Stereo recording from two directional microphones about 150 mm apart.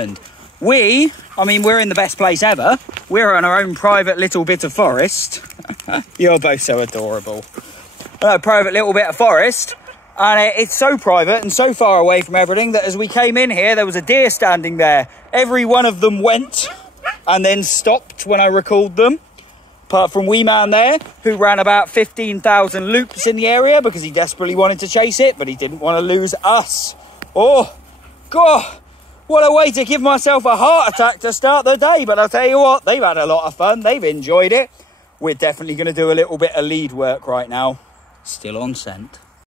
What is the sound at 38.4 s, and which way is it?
Speech, 45° left (ahead or behind).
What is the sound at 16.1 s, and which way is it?
Speech, 40° left (ahead or behind).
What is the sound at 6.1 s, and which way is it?
Speech, 60° left (ahead or behind).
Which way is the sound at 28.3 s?
45° left (ahead or behind).